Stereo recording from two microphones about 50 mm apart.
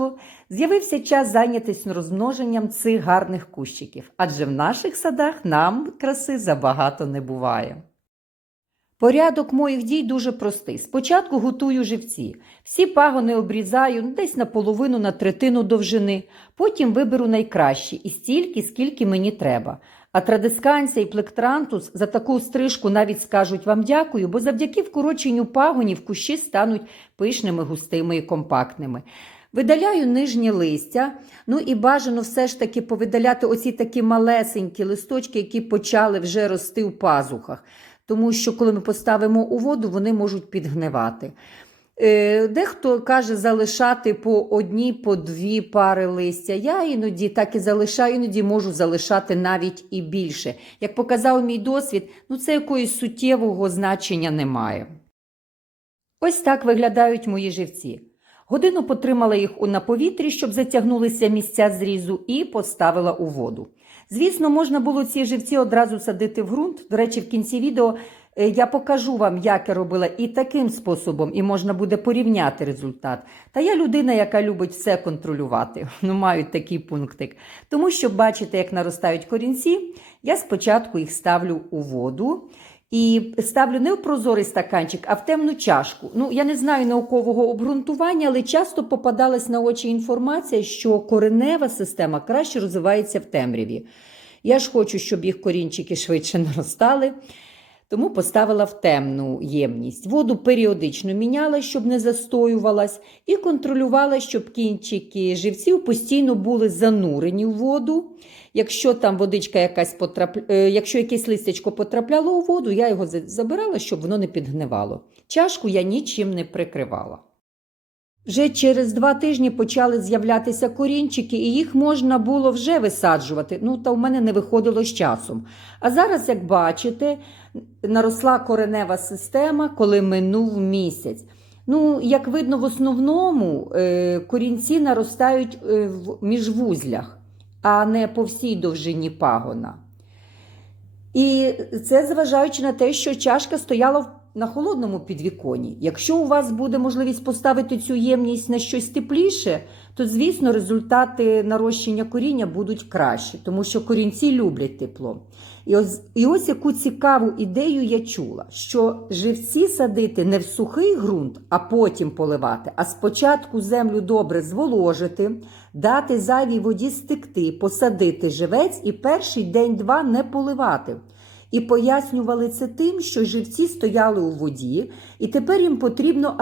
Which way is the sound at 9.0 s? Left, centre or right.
Centre.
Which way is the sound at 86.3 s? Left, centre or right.
Right.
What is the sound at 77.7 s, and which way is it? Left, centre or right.
Speech, right.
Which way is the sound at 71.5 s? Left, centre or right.
Right.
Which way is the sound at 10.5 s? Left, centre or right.
Right.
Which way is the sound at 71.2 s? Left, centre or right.
Right.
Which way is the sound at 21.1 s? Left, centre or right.
Centre.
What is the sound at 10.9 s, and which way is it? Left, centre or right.
Speech, centre.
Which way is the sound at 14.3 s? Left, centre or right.
Centre.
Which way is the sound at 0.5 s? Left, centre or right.
Right.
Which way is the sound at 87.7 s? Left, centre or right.
Centre.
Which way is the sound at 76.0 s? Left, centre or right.
Centre.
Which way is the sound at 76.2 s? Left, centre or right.
Right.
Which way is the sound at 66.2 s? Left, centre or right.
Right.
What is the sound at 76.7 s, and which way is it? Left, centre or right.
Speech, centre.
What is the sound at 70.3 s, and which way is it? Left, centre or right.
Speech, right.